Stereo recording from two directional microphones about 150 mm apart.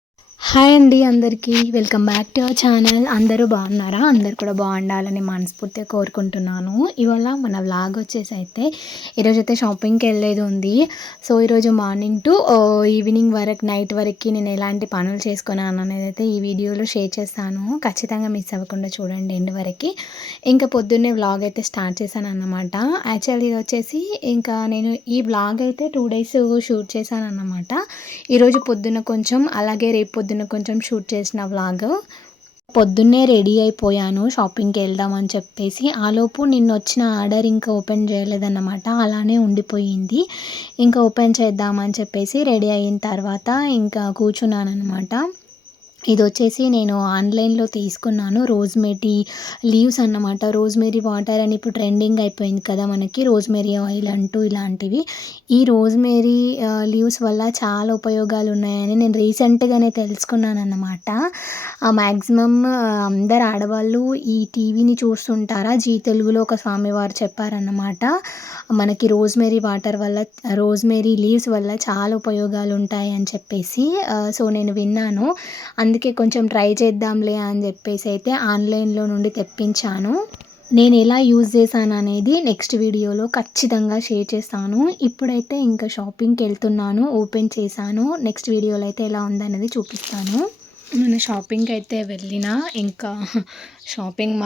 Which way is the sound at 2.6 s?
35° left (ahead or behind).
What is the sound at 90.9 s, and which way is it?
Speech, 15° right (ahead or behind).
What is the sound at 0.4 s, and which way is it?
A woman's voice, 30° left (ahead or behind).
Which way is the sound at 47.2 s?
25° left (ahead or behind).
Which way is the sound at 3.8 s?
40° left (ahead or behind).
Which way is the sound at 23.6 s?
25° left (ahead or behind).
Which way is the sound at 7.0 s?
40° left (ahead or behind).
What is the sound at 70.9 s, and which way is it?
Speech, 20° left (ahead or behind).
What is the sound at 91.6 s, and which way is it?
Speech, centre (ahead or behind).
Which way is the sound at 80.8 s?
30° left (ahead or behind).